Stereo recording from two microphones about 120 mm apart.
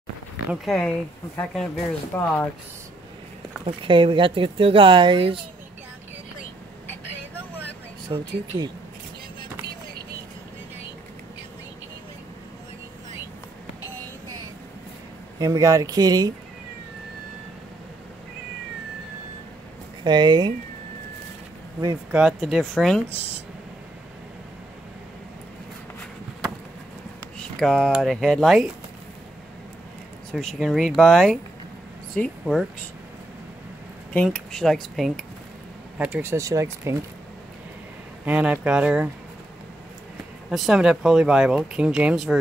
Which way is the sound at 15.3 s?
30° right (ahead or behind).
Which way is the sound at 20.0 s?
40° right (ahead or behind).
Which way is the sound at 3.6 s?
45° right (ahead or behind).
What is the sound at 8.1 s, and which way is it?
Speech, 35° right (ahead or behind).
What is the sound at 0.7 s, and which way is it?
Speech, 5° left (ahead or behind).